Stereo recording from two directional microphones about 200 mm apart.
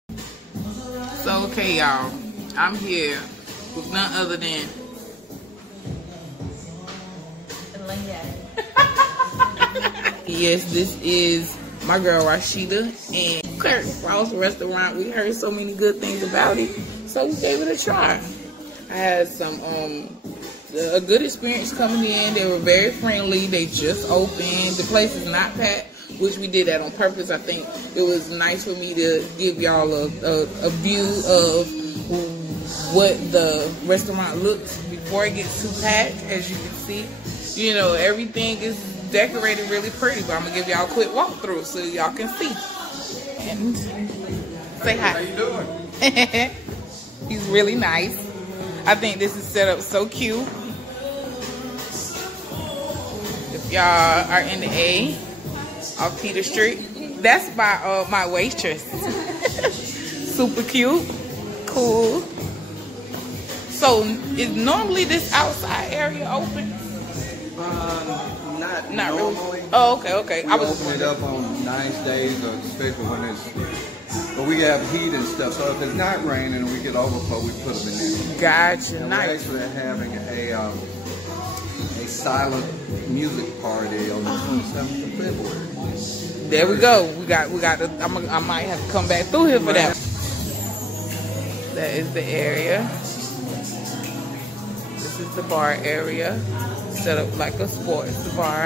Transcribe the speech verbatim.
So, okay, y'all. I'm here with none other than yes, this is my girl Rashida and Kirk Frost Restaurant. We heard so many good things about it, so we gave it a try. I had some um a good experience coming in. They were very friendly. They just opened. The place is not packed, which we did that on purpose. I think it was nice for me to give y'all a, a, a view of what the restaurant looks before it gets too packed. As you can see, you know, everything is decorated really pretty, but I'm gonna give y'all a quick walkthrough so y'all can see. And say hi. How you doing? He's really nice. I think this is set up so cute. If y'all are in the A off Peter Street, that's by uh, my waitress. Super cute, cool. So is normally this outside area open? Um, not, not normally. Really. Oh, okay, okay. We I was open it up on nice days, or especially when it's. But we have heat and stuff, so if it's not raining and we get overflow, we put them in there. Gotcha, and nice. We're actually having a um, a silent music party on the twenty-seventh of February. There we go. We got, we got. The, I'm, I might have to come back through here for that. That is the area. This is the bar area, set up like a sports bar.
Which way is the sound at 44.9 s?
5° left (ahead or behind).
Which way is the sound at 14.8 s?
15° left (ahead or behind).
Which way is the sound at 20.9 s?
10° left (ahead or behind).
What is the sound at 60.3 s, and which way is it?
Speech, centre (ahead or behind).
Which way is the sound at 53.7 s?
5° right (ahead or behind).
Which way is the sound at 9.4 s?
10° left (ahead or behind).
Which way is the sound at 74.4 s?
15° left (ahead or behind).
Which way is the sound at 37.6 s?
5° right (ahead or behind).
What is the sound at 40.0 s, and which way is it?
Speech, centre (ahead or behind).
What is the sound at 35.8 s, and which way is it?
A woman's voice, 10° right (ahead or behind).